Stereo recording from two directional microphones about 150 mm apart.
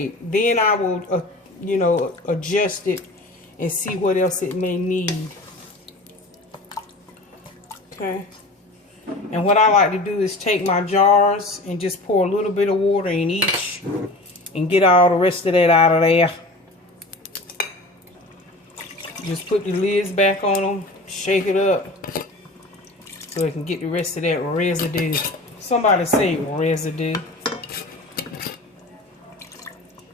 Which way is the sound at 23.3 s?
50° left (ahead or behind).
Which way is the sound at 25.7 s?
50° left (ahead or behind).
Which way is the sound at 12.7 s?
40° left (ahead or behind).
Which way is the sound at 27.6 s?
85° left.